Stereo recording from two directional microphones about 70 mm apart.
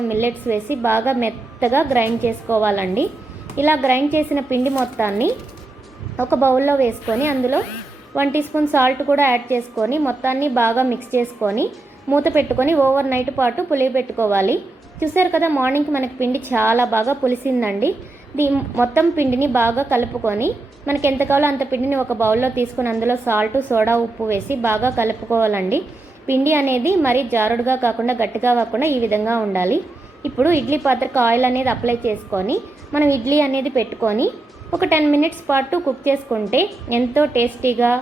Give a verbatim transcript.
Millets వేసి బాగా మెత్తగా గ్రైండ్ చేసుకోవాలండి. ఇలా గ్రైండ్ చేసిన పిండి మొత్తాన్ని ఒక బౌల్లో వేసుకొని అందులో వన్ టీ స్పూన్ సాల్ట్ కూడా యాడ్ చేసుకొని మొత్తాన్ని బాగా మిక్స్ చేసుకొని మూత పెట్టుకొని ఓవర్ నైట్ పాటు పులియబెట్టుకోవాలి. చూసారు కదా, మార్నింగ్కి మనకి పిండి చాలా బాగా పులిసిందండి. దీ మొత్తం పిండిని బాగా కలుపుకొని మనకి ఎంత కావాలో అంత పిండిని ఒక బౌల్లో తీసుకొని అందులో సాల్ట్, సోడా, ఉప్పు వేసి బాగా కలుపుకోవాలండి. పిండి అనేది మరీ జారుడుగా కాకుండా గట్టిగా కాకుండా ఈ విధంగా ఉండాలి. ఇప్పుడు ఇడ్లీ పాత్రకు ఆయిల్ అనేది అప్లై చేసుకొని మనం ఇడ్లీ అనేది పెట్టుకొని ఒక టెన్ మినిట్స్ పాటు కుక్ చేసుకుంటే ఎంతో టేస్టీగా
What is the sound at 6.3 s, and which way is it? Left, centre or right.
A woman's voice, right.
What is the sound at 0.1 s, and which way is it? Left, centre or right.
A woman's voice, right.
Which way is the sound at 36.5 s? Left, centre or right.
Right.